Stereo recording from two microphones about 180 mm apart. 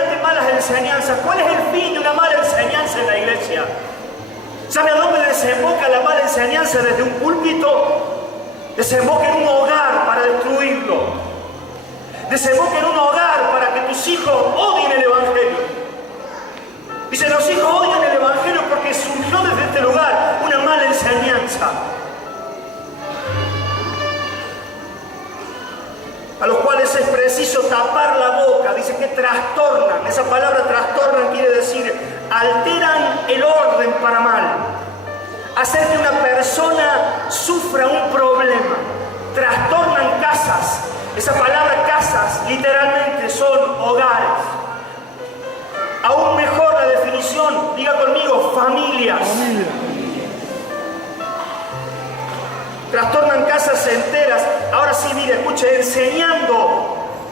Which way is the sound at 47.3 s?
5° right (ahead or behind).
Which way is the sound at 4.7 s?
5° right (ahead or behind).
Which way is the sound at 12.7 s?
5° right (ahead or behind).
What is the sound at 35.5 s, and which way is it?
A man's voice, 5° right (ahead or behind).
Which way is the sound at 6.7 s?
20° right (ahead or behind).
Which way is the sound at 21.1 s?
15° right (ahead or behind).